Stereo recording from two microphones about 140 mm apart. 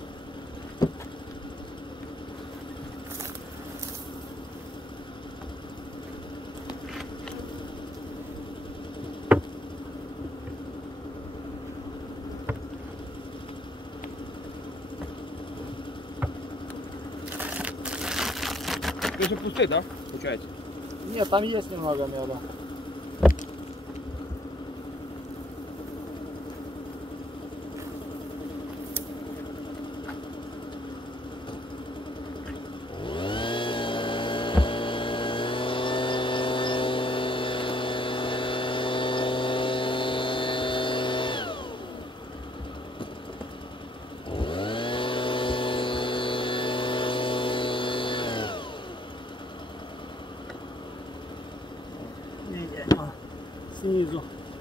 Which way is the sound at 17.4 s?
10° right (ahead or behind).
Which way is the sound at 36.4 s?
35° left (ahead or behind).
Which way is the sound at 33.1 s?
35° left (ahead or behind).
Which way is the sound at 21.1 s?
35° right (ahead or behind).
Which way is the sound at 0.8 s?
30° left (ahead or behind).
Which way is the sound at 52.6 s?
25° left (ahead or behind).